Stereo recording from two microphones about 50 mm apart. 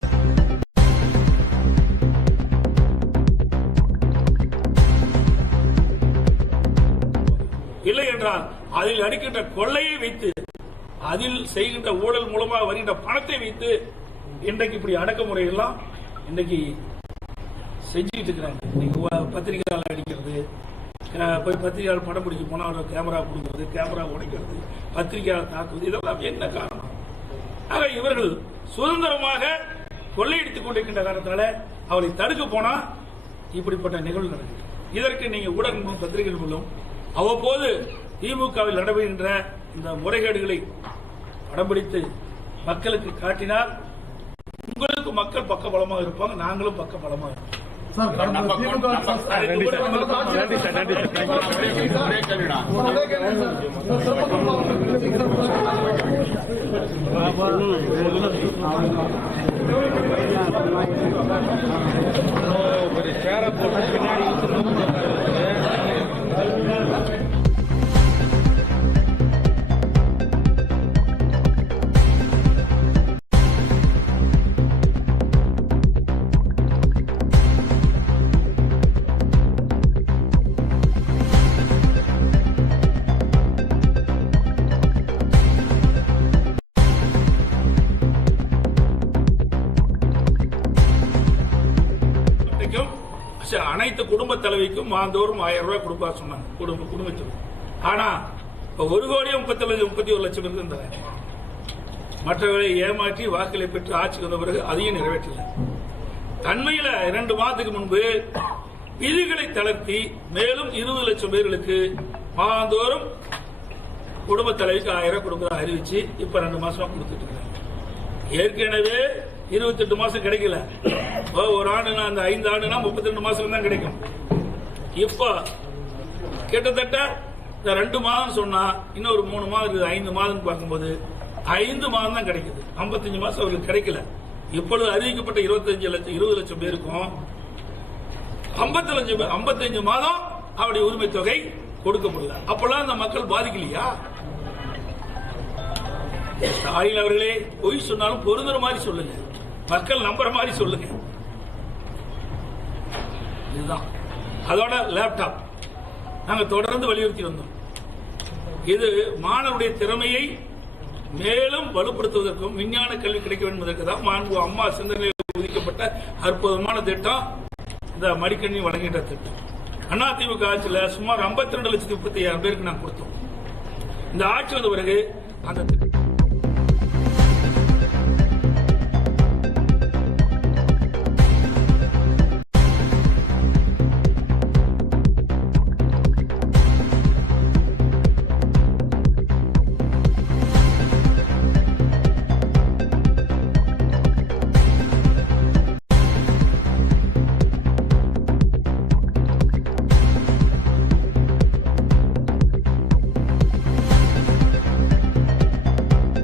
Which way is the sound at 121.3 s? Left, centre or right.
Right.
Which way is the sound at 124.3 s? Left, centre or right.
Right.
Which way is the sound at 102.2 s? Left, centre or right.
Right.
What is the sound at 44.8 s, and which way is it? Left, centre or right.
A man's voice, centre.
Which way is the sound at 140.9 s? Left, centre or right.
Right.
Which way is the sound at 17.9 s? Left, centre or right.
Right.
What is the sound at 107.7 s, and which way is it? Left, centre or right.
A man's voice, centre.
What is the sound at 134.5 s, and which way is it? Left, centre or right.
A man's voice, centre.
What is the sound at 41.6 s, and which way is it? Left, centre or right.
A man's voice, right.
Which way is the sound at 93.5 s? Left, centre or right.
Right.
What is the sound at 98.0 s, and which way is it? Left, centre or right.
A man's voice, right.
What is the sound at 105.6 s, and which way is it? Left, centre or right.
Vehicle, right.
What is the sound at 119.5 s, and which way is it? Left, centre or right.
A man's voice, right.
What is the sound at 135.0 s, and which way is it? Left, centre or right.
A man's voice, centre.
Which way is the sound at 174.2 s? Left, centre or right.
Right.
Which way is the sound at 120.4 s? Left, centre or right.
Right.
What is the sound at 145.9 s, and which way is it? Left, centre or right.
Music, right.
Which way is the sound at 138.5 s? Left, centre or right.
Right.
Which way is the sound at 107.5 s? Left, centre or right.
Right.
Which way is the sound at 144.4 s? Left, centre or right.
Right.